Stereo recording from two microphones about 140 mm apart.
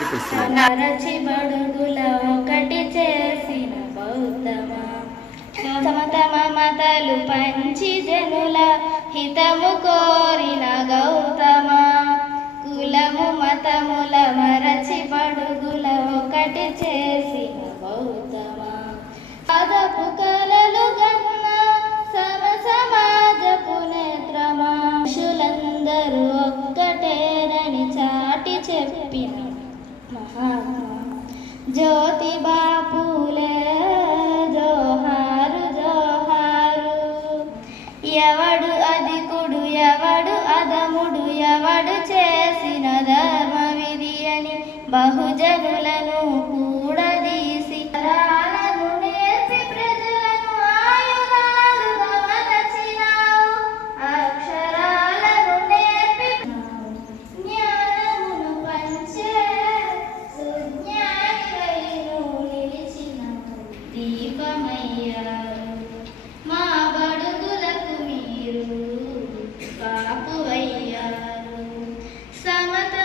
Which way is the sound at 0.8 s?
25° right (ahead or behind).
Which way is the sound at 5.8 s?
45° right (ahead or behind).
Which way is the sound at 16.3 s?
40° right (ahead or behind).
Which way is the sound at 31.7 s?
40° right (ahead or behind).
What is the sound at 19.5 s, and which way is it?
Child singing, 30° right (ahead or behind).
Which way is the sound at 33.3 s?
35° right (ahead or behind).